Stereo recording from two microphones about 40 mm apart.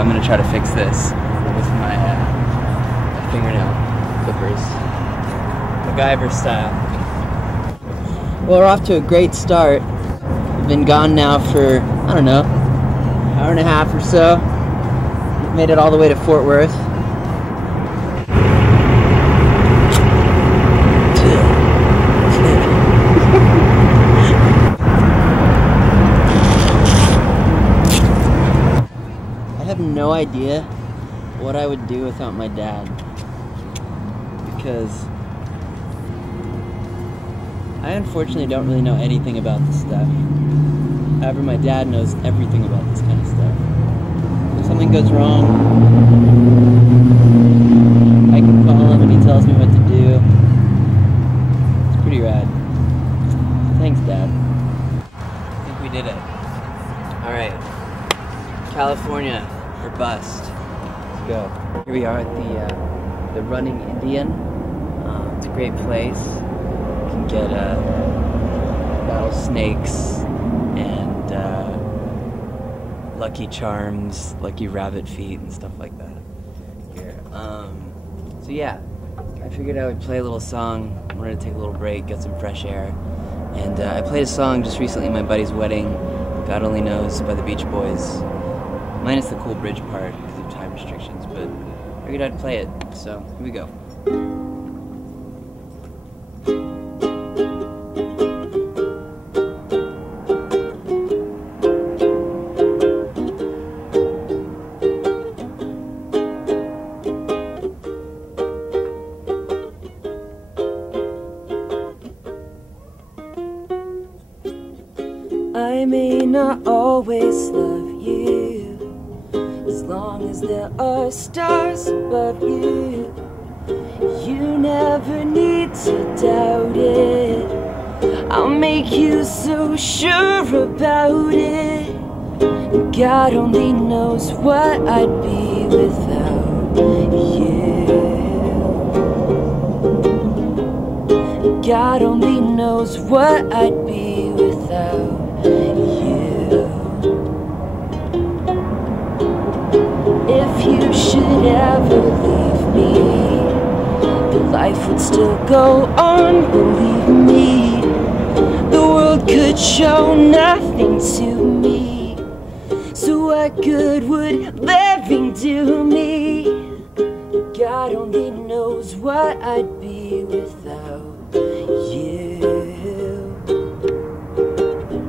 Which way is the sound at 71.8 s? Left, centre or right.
Centre.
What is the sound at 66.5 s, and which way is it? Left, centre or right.
Vehicle, right.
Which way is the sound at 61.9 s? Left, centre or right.
Centre.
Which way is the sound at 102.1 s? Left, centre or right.
Right.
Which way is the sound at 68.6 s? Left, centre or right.
Right.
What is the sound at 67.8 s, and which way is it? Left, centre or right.
Speech, right.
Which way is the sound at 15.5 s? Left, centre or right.
Centre.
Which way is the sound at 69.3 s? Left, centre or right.
Centre.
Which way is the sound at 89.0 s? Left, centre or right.
Centre.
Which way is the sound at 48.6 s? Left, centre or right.
Centre.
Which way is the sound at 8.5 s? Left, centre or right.
Centre.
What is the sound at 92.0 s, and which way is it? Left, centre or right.
Speech, centre.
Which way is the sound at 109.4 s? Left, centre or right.
Centre.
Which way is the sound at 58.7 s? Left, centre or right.
Centre.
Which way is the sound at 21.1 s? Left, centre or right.
Centre.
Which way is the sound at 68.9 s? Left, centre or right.
Right.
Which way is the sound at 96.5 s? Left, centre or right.
Centre.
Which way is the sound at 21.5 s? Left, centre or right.
Right.